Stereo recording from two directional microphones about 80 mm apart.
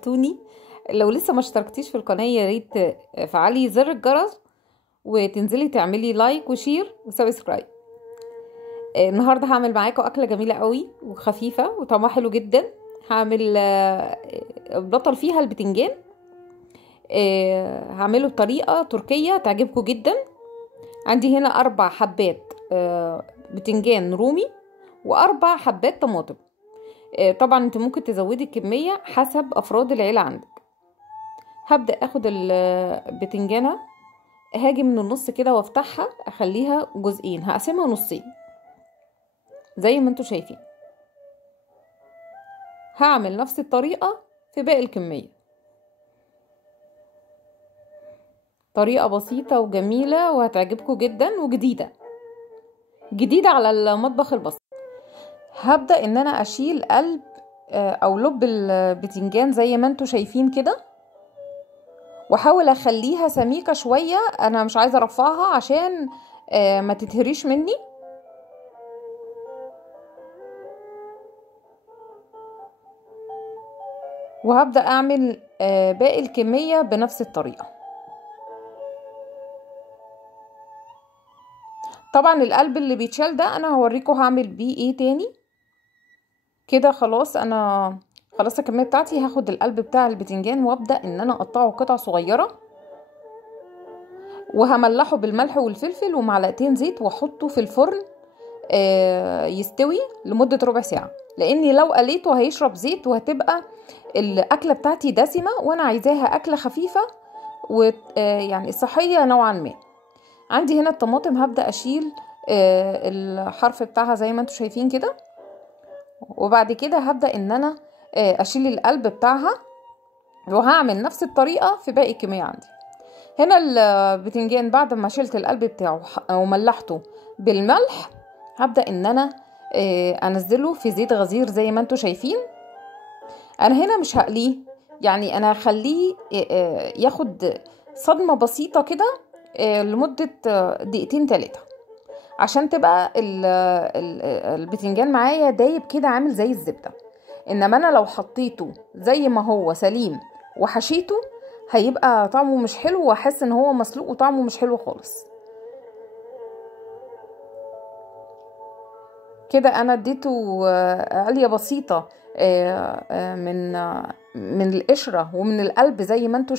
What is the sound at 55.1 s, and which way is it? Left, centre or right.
Music, left.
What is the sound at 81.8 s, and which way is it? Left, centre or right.
A woman's voice, left.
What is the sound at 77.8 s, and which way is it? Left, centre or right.
Music, centre.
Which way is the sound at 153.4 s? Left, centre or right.
Left.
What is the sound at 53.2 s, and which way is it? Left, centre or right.
A woman's voice, left.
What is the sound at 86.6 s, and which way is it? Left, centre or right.
A woman's voice, left.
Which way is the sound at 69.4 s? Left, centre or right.
Centre.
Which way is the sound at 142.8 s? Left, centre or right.
Left.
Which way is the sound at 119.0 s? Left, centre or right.
Left.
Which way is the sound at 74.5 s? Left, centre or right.
Left.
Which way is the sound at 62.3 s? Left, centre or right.
Left.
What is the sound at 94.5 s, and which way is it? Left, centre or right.
Speech, left.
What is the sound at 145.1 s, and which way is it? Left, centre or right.
A woman's voice, left.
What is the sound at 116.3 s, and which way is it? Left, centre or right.
A woman's voice, left.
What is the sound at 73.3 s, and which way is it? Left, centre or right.
Music, centre.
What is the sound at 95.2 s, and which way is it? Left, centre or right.
Speech, left.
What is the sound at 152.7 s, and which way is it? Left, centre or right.
A woman's voice, left.